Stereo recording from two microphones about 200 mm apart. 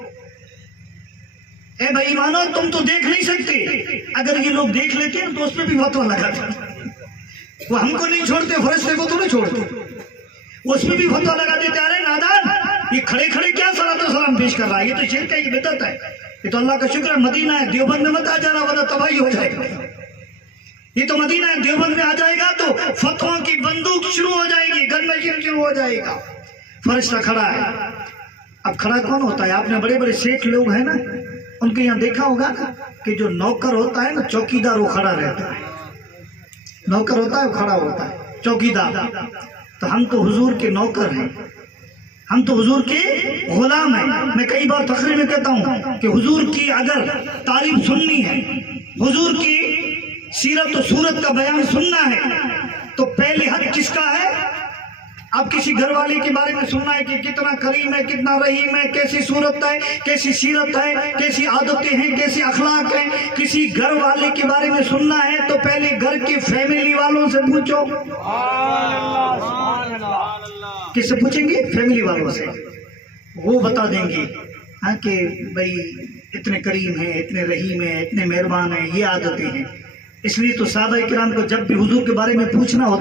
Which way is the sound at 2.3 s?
25° left (ahead or behind).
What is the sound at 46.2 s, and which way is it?
Speech, 25° left (ahead or behind).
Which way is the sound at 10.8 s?
25° left (ahead or behind).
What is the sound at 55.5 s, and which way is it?
Speech, 25° left (ahead or behind).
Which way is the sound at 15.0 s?
25° left (ahead or behind).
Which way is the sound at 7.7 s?
25° left (ahead or behind).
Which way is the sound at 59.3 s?
25° left (ahead or behind).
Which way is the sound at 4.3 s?
25° left (ahead or behind).